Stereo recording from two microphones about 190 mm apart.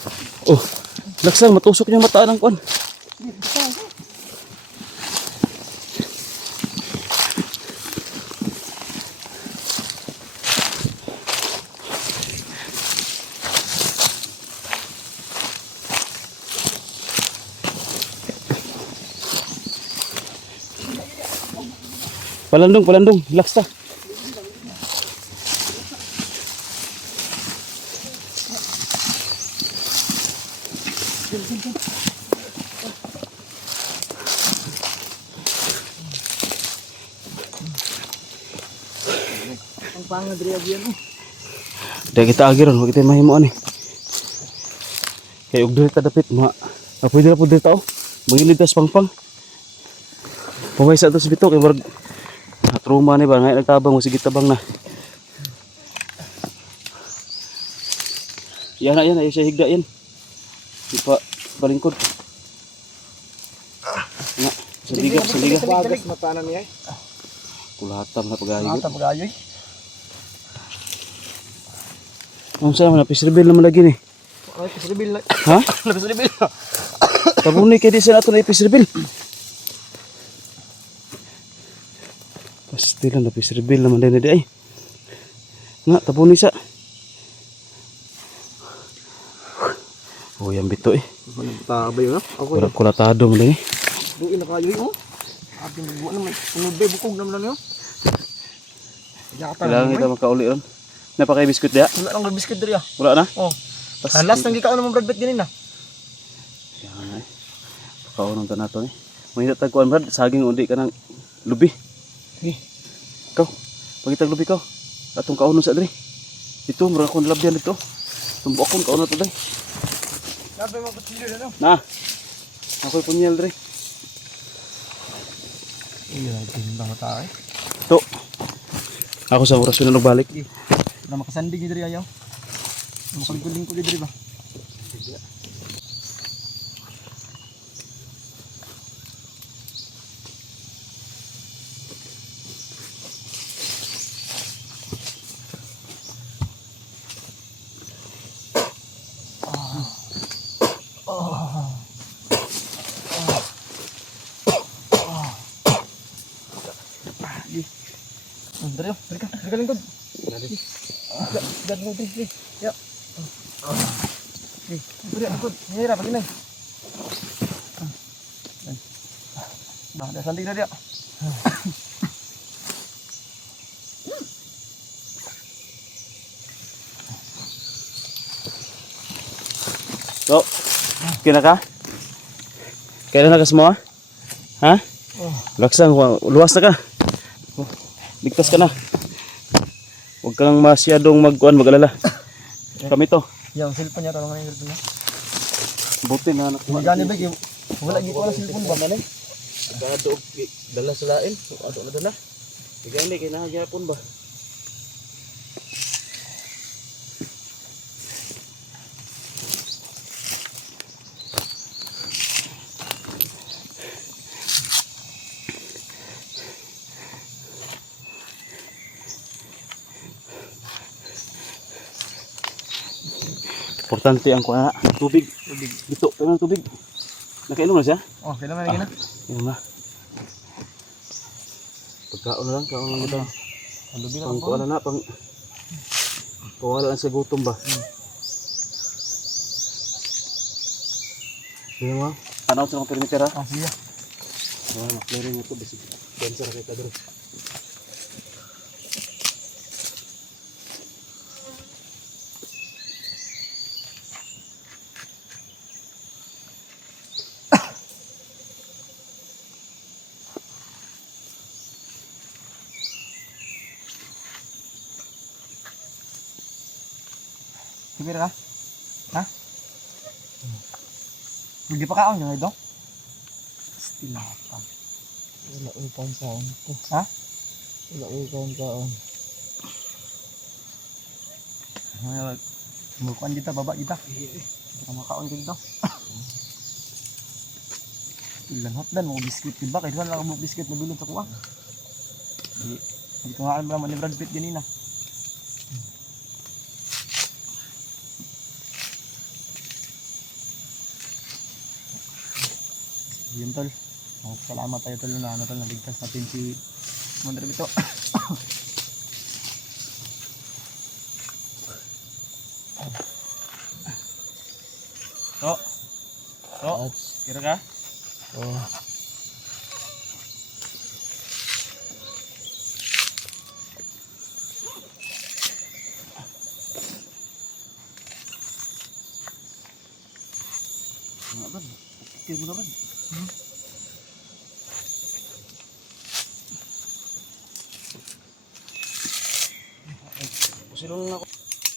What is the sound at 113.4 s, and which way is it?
Speech, centre (ahead or behind).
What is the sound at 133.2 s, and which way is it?
Speech, 35° left (ahead or behind).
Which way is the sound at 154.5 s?
20° left (ahead or behind).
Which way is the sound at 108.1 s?
5° right (ahead or behind).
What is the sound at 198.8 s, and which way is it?
Speech, 40° right (ahead or behind).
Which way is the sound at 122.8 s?
40° left (ahead or behind).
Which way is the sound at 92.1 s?
20° left (ahead or behind).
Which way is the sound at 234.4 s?
10° left (ahead or behind).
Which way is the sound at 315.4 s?
Centre (ahead or behind).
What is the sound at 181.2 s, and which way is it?
Speech, 15° left (ahead or behind).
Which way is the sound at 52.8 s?
10° left (ahead or behind).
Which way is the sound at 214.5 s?
20° left (ahead or behind).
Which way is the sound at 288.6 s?
20° right (ahead or behind).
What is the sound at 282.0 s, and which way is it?
Speech, 10° right (ahead or behind).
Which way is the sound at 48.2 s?
40° right (ahead or behind).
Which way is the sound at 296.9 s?
Centre (ahead or behind).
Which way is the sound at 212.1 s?
45° left (ahead or behind).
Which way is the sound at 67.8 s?
25° left (ahead or behind).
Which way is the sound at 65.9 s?
40° left (ahead or behind).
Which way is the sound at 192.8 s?
20° left (ahead or behind).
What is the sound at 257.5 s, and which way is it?
Cough, 15° right (ahead or behind).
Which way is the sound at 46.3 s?
50° right (ahead or behind).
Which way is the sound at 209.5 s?
35° right (ahead or behind).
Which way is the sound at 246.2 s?
Centre (ahead or behind).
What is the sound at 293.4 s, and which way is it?
Speech, 15° right (ahead or behind).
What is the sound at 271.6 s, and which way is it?
Speech, 15° right (ahead or behind).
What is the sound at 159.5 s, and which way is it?
Speech, 10° left (ahead or behind).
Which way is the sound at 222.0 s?
20° left (ahead or behind).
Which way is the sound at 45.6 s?
5° right (ahead or behind).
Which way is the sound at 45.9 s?
15° right (ahead or behind).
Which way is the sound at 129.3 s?
30° left (ahead or behind).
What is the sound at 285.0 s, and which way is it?
Speech, 10° right (ahead or behind).